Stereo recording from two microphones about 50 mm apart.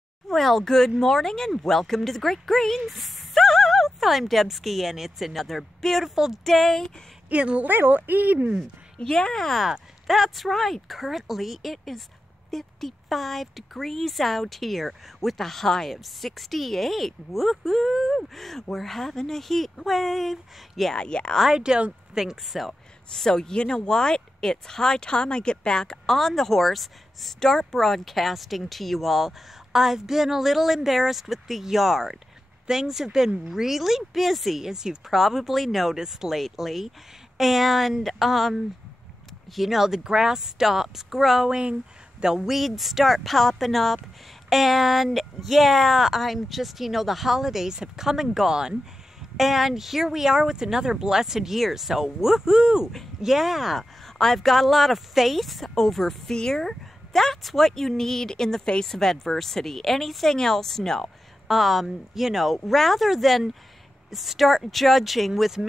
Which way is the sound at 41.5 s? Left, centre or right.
Centre.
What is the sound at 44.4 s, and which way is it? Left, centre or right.
Speech, centre.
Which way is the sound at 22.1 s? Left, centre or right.
Centre.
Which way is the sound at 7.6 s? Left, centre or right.
Right.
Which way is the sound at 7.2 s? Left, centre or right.
Right.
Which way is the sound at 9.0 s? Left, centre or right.
Centre.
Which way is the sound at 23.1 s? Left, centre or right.
Centre.